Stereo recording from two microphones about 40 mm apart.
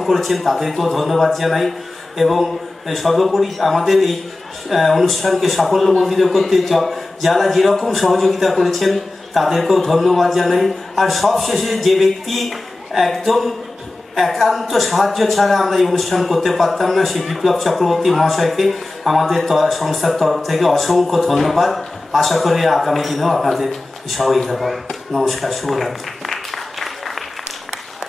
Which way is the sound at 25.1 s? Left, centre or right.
Centre.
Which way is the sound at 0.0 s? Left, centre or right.
Centre.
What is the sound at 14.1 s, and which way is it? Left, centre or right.
Speech, centre.